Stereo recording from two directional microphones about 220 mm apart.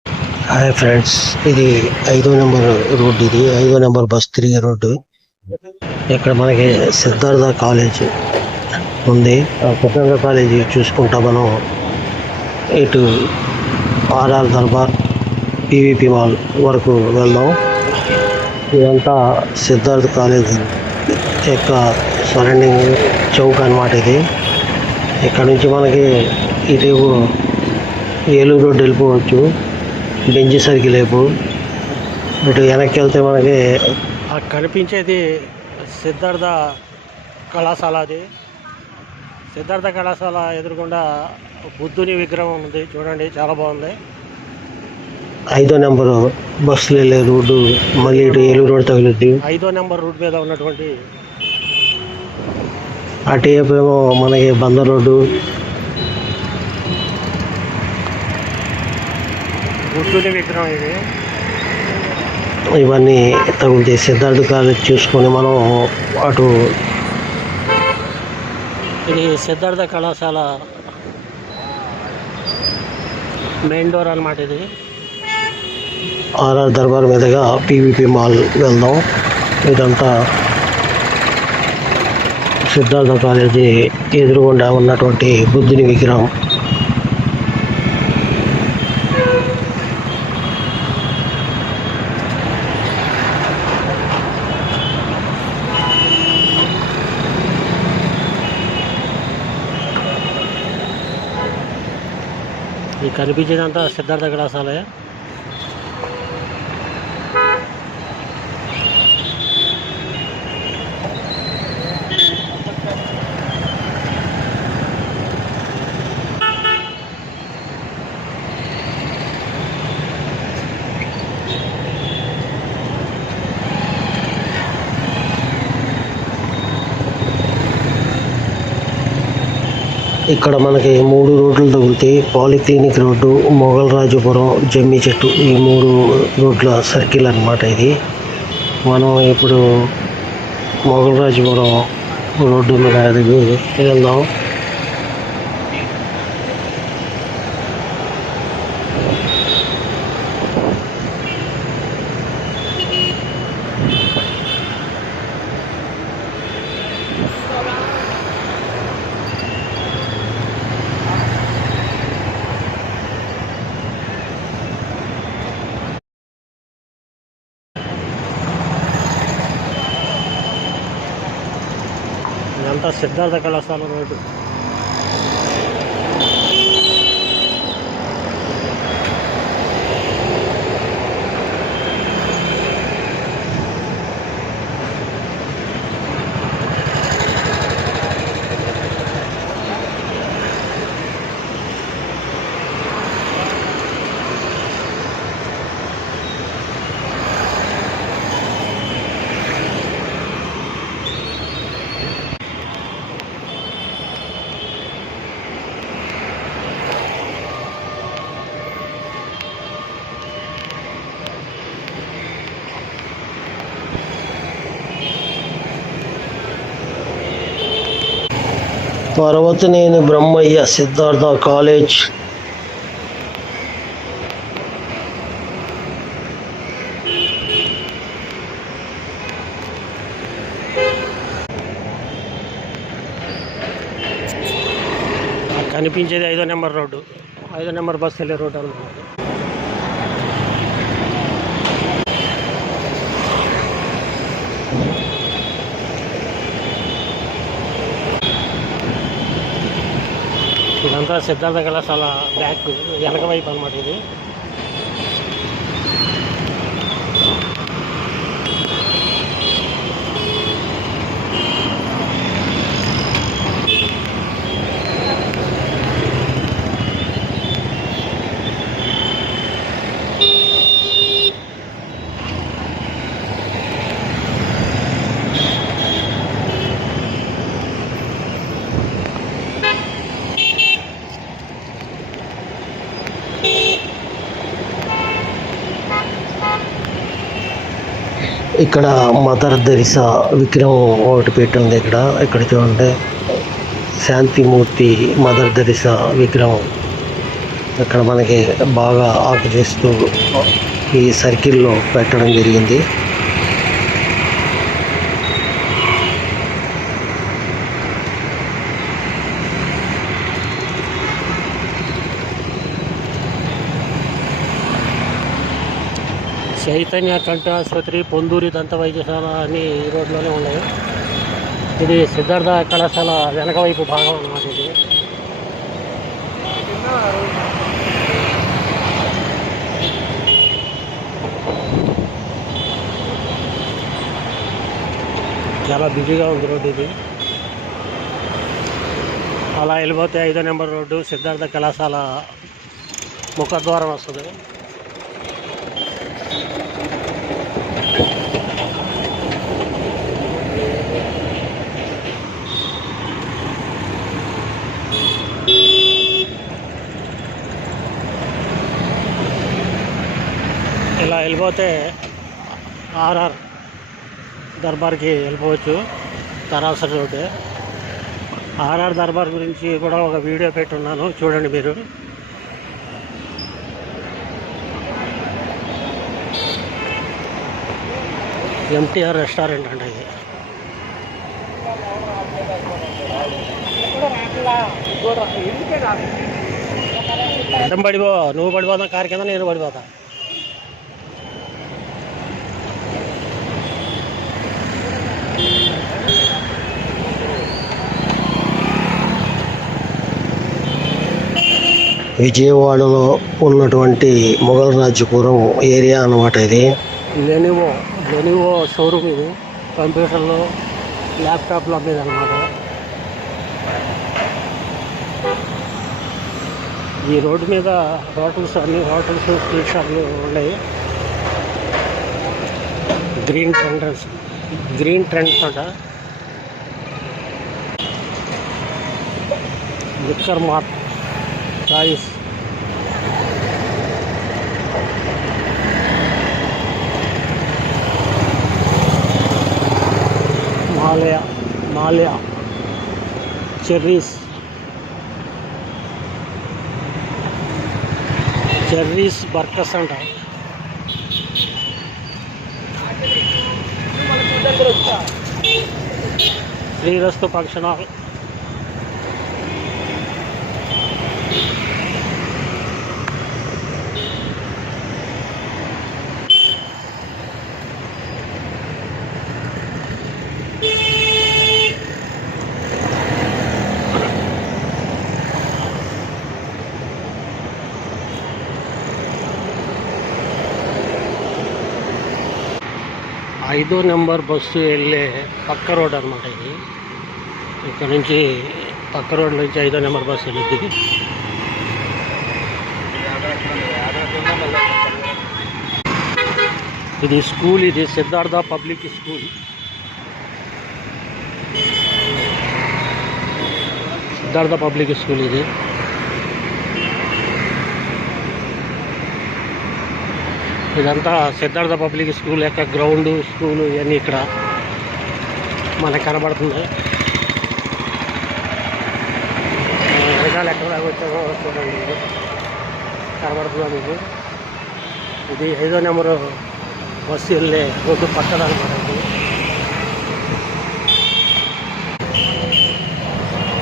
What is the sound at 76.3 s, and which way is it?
Speech, centre (ahead or behind).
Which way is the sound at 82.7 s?
Centre (ahead or behind).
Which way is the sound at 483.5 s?
15° left (ahead or behind).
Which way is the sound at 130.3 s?
Centre (ahead or behind).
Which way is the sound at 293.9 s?
Centre (ahead or behind).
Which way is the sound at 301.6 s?
Centre (ahead or behind).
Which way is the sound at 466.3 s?
Centre (ahead or behind).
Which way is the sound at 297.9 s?
Centre (ahead or behind).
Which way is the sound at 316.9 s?
30° right (ahead or behind).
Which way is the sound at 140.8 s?
Centre (ahead or behind).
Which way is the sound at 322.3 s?
5° right (ahead or behind).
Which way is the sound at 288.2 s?
Centre (ahead or behind).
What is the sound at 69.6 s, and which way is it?
A man's voice, 25° right (ahead or behind).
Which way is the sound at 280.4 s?
40° left (ahead or behind).